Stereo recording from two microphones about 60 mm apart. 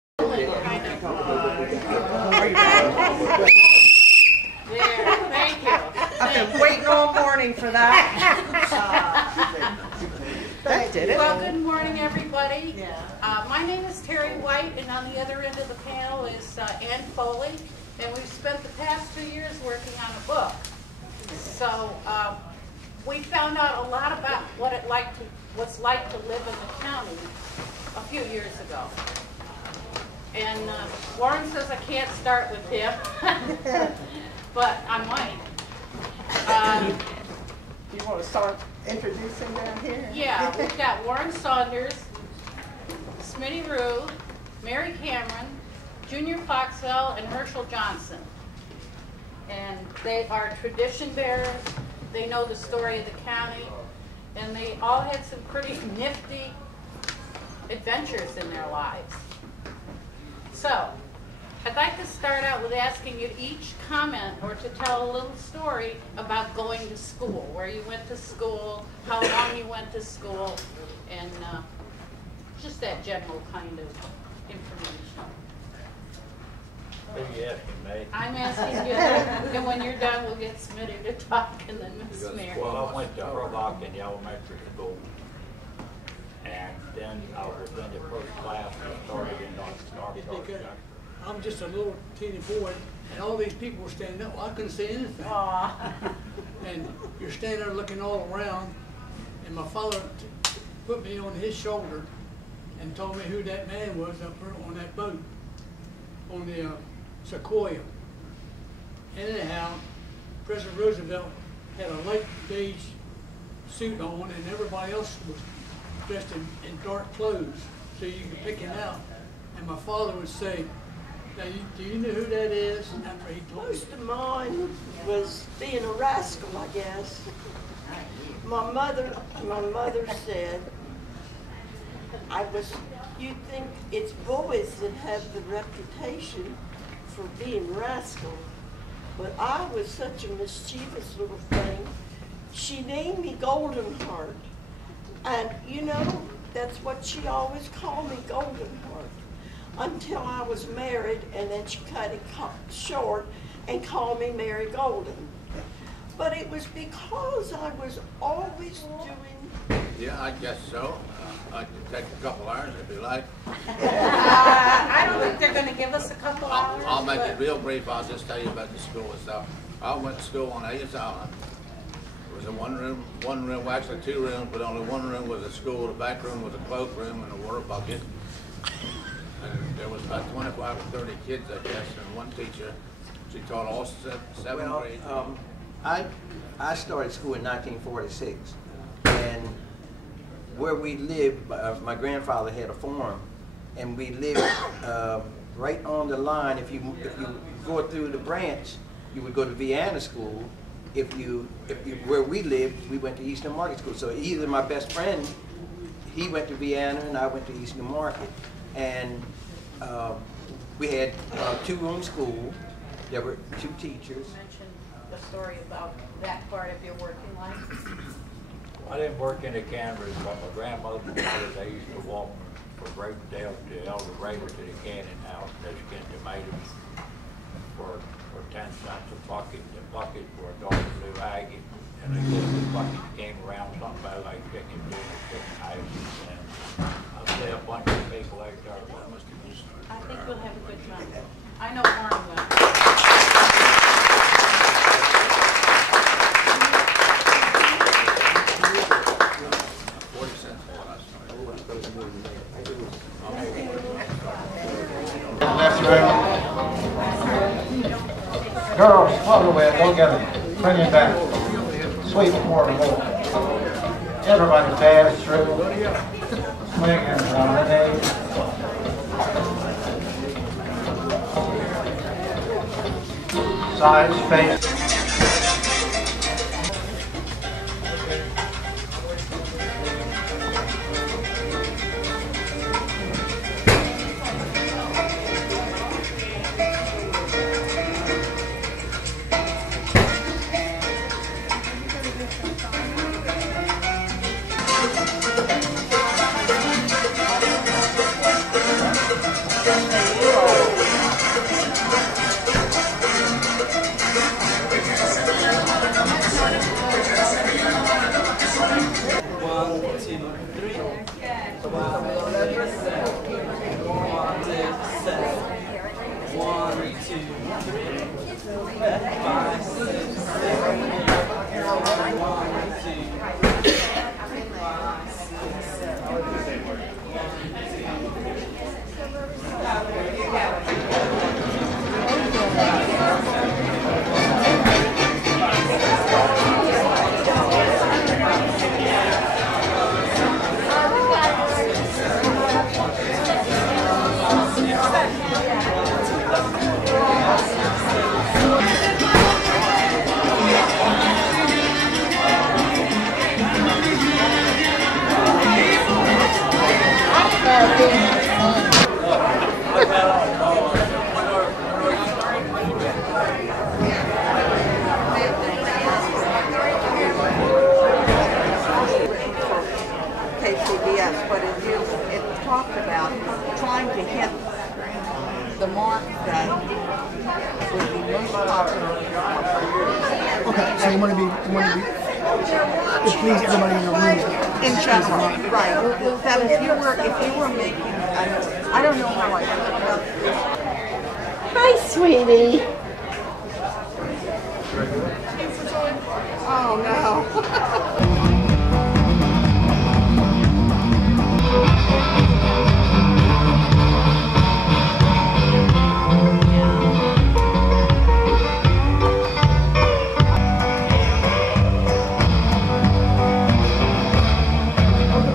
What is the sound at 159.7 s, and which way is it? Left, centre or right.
Slam, right.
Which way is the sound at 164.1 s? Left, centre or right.
Left.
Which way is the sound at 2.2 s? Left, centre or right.
Right.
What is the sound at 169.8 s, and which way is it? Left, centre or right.
A man's voice, centre.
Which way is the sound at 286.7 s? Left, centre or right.
Right.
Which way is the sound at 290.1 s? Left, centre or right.
Right.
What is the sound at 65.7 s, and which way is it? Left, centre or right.
A woman's voice, centre.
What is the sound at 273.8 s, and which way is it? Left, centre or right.
Music, centre.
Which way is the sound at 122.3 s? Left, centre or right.
Centre.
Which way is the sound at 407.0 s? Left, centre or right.
Left.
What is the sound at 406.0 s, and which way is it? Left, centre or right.
Music, centre.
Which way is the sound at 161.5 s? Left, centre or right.
Centre.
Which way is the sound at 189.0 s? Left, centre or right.
Right.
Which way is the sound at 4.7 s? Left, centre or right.
Right.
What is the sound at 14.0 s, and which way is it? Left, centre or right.
A woman's voice, left.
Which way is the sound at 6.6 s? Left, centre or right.
Right.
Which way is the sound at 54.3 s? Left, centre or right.
Left.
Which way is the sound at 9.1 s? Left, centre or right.
Left.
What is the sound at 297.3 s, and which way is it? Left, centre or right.
Music, left.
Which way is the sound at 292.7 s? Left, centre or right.
Right.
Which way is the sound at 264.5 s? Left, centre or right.
Centre.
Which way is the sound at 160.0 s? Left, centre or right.
Centre.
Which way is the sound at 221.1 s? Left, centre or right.
Left.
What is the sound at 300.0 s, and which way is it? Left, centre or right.
Music, left.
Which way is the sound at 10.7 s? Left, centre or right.
Right.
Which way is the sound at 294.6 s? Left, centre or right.
Centre.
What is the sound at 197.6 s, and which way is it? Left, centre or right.
Speech, centre.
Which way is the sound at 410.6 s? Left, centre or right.
Left.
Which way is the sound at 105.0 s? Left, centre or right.
Centre.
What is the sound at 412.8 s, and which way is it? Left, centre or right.
Music, left.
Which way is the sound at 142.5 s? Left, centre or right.
Centre.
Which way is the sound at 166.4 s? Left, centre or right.
Centre.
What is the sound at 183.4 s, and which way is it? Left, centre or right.
A man's voice, centre.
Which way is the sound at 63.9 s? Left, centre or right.
Left.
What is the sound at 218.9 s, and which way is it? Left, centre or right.
Speech, centre.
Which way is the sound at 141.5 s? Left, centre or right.
Right.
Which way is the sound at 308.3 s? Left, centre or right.
Left.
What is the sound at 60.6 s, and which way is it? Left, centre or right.
A woman's voice, left.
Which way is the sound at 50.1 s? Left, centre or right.
Left.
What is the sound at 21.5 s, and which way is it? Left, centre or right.
A woman's voice, left.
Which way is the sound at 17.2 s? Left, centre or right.
Left.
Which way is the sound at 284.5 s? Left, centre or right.
Right.